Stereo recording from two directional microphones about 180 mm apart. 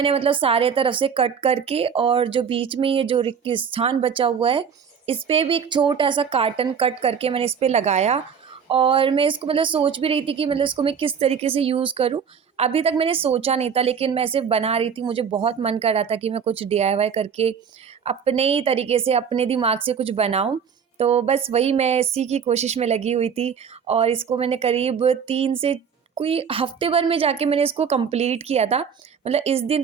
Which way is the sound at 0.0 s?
30° right (ahead or behind).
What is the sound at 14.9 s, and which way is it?
Speech, 30° right (ahead or behind).